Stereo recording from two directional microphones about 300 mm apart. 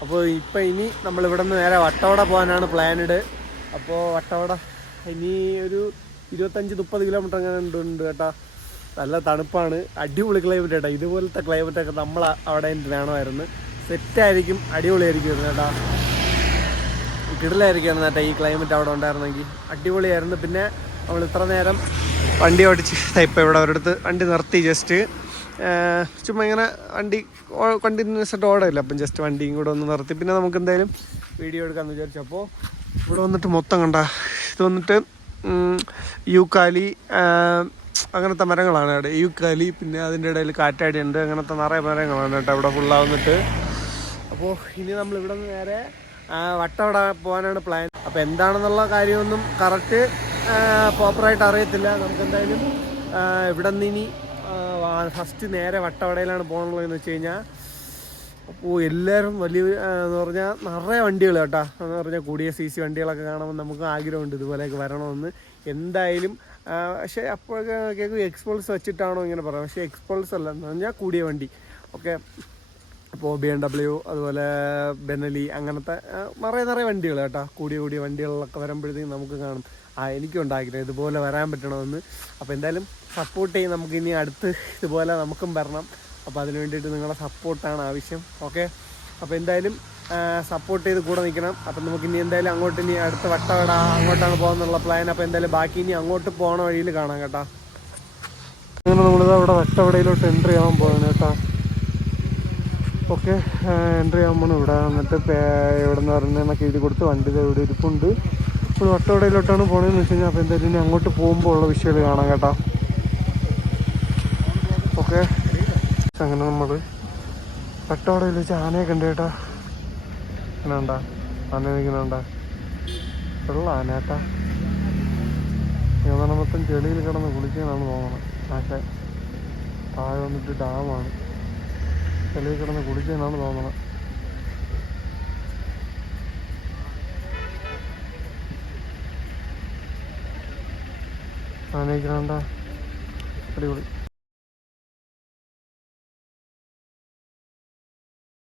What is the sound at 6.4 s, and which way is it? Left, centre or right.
Speech, centre.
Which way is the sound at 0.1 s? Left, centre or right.
Centre.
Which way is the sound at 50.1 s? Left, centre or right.
Right.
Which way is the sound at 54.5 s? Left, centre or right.
Right.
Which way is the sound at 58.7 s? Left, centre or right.
Centre.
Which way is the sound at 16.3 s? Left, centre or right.
Right.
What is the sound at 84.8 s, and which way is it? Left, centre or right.
Speech, centre.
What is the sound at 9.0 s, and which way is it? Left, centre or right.
Speech, centre.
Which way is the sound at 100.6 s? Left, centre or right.
Centre.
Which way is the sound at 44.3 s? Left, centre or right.
Right.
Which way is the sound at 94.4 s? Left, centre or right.
Centre.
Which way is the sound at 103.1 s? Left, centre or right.
Centre.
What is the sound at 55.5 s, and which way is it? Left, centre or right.
Speech, centre.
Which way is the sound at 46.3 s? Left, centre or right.
Centre.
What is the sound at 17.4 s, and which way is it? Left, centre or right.
Speech, centre.